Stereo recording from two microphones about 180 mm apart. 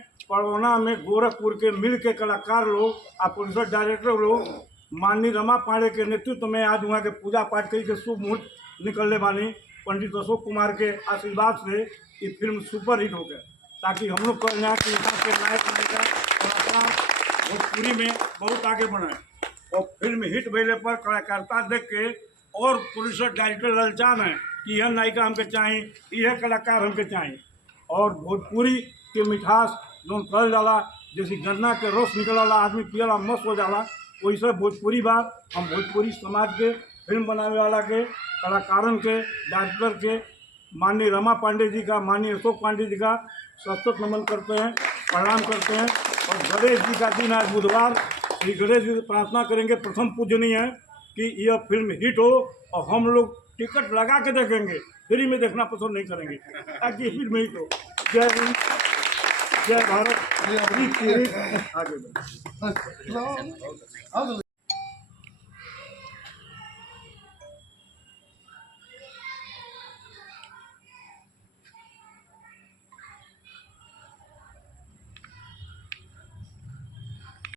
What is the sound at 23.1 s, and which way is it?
A man's voice, 45° left (ahead or behind).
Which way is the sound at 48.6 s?
55° left (ahead or behind).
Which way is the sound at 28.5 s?
25° left (ahead or behind).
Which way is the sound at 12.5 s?
15° left (ahead or behind).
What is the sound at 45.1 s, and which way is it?
Speech, 15° left (ahead or behind).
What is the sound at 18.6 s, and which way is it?
Speech, 40° right (ahead or behind).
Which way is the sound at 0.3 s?
15° left (ahead or behind).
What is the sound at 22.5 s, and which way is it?
A man's voice, 25° left (ahead or behind).